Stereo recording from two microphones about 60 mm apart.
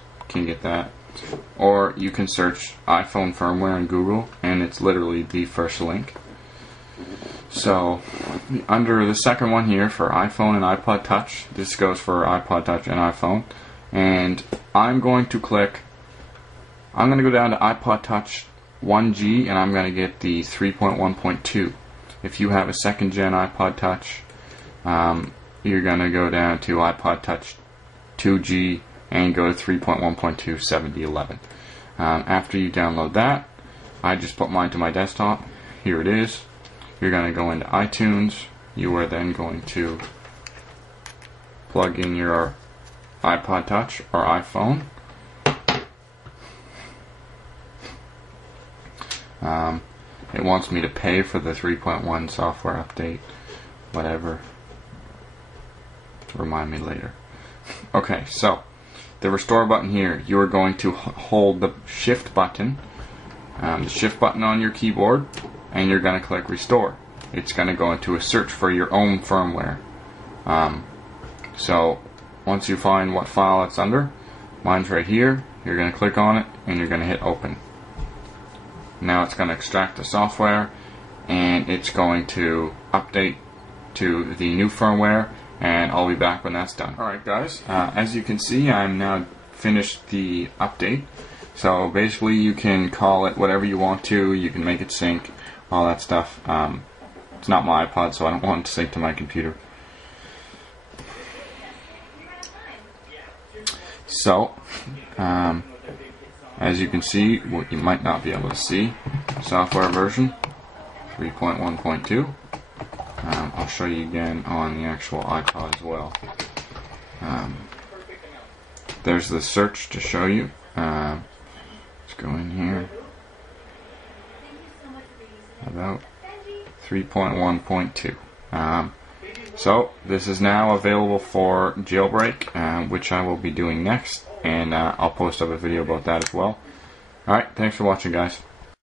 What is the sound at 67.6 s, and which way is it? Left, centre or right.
Speech, centre.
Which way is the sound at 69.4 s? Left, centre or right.
Centre.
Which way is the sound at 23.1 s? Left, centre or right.
Centre.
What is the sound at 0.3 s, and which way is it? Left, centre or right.
Speech, centre.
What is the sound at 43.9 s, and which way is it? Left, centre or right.
Speech, centre.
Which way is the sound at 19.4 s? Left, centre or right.
Centre.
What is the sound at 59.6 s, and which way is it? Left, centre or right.
Speech, centre.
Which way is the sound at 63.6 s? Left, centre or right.
Centre.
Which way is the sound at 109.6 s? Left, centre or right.
Centre.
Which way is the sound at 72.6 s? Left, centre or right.
Right.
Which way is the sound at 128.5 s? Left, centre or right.
Centre.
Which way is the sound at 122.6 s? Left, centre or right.
Centre.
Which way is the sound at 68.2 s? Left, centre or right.
Centre.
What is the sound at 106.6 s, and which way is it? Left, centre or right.
Speech, centre.